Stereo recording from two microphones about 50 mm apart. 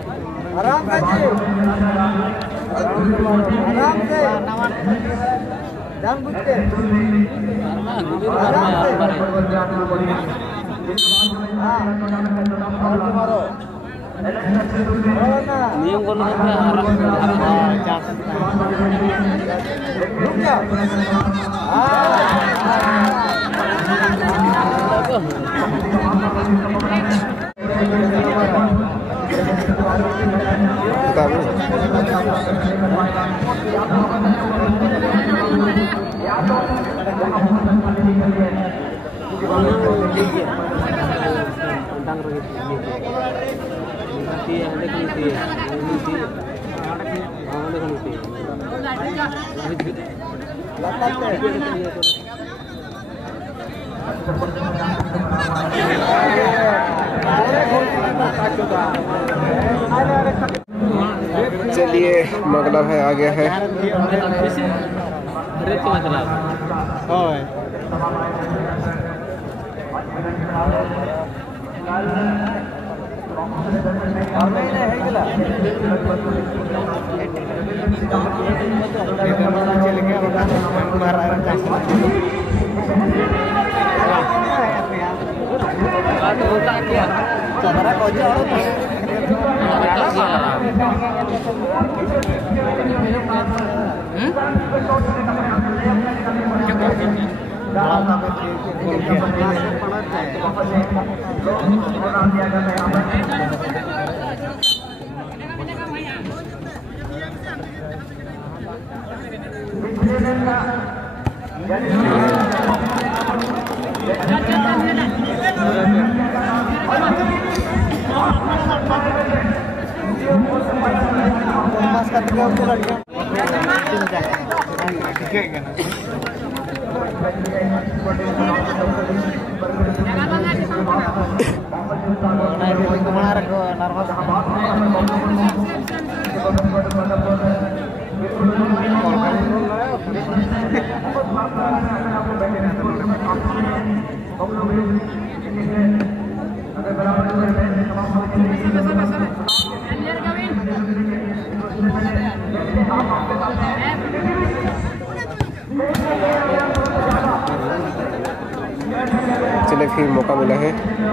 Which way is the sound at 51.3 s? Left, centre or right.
Centre.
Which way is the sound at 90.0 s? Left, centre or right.
Centre.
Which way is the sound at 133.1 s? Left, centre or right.
Centre.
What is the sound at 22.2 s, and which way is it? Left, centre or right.
Speech, centre.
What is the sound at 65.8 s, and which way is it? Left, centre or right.
A man's voice, centre.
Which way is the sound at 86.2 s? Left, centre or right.
Centre.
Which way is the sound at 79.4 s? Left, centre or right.
Left.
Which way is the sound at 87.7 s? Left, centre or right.
Centre.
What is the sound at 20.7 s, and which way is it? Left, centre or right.
Speech, centre.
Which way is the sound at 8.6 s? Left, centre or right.
Centre.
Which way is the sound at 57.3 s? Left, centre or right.
Left.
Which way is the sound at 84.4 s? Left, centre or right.
Centre.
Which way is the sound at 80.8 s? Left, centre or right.
Centre.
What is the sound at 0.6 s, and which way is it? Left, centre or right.
Speech, left.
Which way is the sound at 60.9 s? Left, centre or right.
Centre.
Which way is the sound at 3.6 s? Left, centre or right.
Left.